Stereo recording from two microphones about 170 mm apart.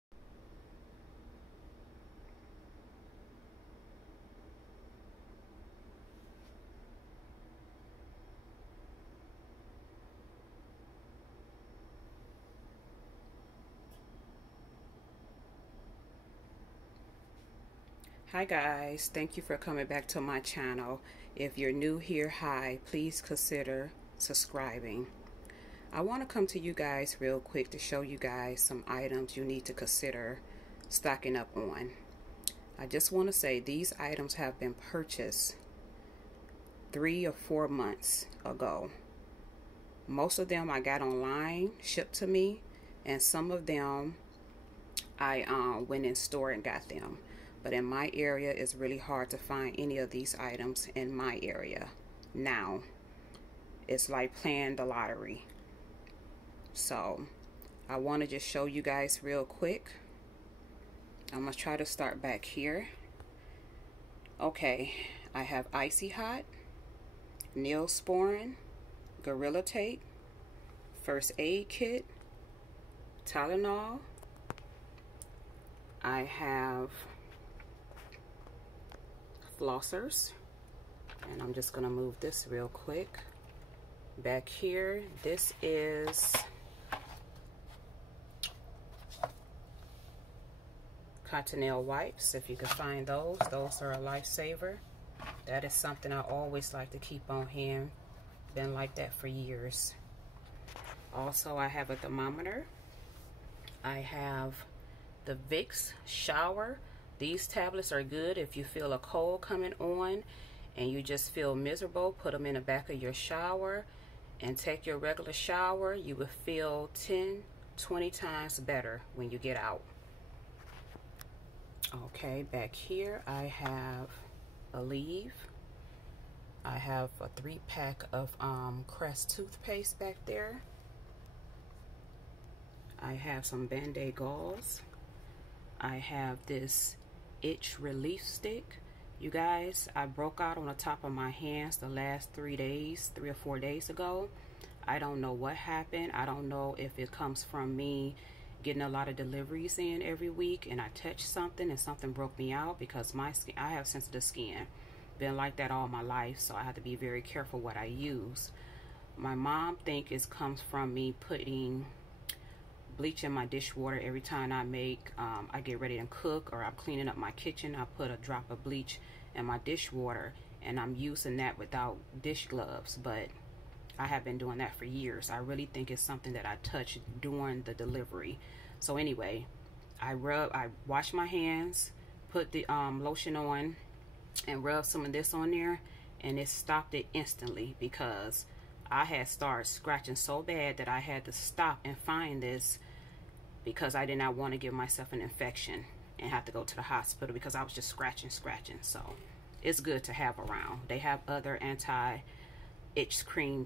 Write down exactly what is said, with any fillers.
Hi guys, thank you for coming back to my channel. If you're new here, hi, please consider subscribing. I want to come to you guys real quick to show you guys some items you need to consider stocking up on. I just want to say these items have been purchased three or four months ago. Most of them I got online, shipped to me, and some of them I uh, went in store and got them. But in my area, it's really hard to find any of these items in my area. Now, it's like playing the lottery. So, I want to just show you guys real quick. I'm going to try to start back here. Okay, I have Icy Hot, Neosporin, Gorilla Tape, First Aid Kit, Tylenol. I have flossers, and I'm just gonna move this real quick. Back here, this is Cottonelle wipes. If you can find those, those are a lifesaver. That is something I always like to keep on hand. Been like that for years. Also, I have a thermometer. I have the Vicks shower. These tablets are good if you feel a cold coming on and you just feel miserable. Put them in the back of your shower and take your regular shower. You will feel ten, twenty times better when you get out. Okay, back here I have Aleve. I have a three pack of um, Crest toothpaste back there. I have some Band-Aid gauze. I have this itch relief stick. You guys, I broke out on the top of my hands the last three days, three or four days ago. I don't know what happened. I don't know if it comes from me getting a lot of deliveries in every week and I touched something and something broke me out, because my skin, I have sensitive skin. Been like that all my life, so I have to be very careful what I use. My mom think it comes from me putting bleach in my dishwater every time I make, um, I get ready to cook or I'm cleaning up my kitchen. I put a drop of bleach in my dishwater and I'm using that without dish gloves, but I have been doing that for years. I really think it's something that I touched during the delivery. So anyway, I rub, I wash my hands, put the um, lotion on and rub some of this on there, and it stopped it instantly, because I had started scratching so bad that I had to stop and find this, because I did not want to give myself an infection and have to go to the hospital, because I was just scratching, scratching. So it's good to have around. They have other anti-itch creams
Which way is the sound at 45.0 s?
5° left (ahead or behind).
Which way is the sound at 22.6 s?
Centre (ahead or behind).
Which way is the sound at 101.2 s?
Centre (ahead or behind).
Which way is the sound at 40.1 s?
Centre (ahead or behind).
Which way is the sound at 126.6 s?
20° right (ahead or behind).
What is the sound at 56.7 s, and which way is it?
Speech, centre (ahead or behind).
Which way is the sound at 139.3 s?
5° right (ahead or behind).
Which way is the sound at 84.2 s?
10° right (ahead or behind).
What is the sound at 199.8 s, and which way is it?
Speech, 5° right (ahead or behind).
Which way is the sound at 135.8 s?
5° right (ahead or behind).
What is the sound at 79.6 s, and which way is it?
Speech, 10° right (ahead or behind).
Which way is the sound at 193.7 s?
5° right (ahead or behind).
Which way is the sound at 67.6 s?
Centre (ahead or behind).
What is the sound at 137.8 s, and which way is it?
A woman's voice, 5° right (ahead or behind).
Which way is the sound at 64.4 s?
Centre (ahead or behind).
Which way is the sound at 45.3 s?
5° left (ahead or behind).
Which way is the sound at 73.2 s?
5° right (ahead or behind).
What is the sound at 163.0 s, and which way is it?
Speech, 5° right (ahead or behind).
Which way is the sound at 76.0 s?
10° right (ahead or behind).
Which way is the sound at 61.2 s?
Centre (ahead or behind).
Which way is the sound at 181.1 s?
5° right (ahead or behind).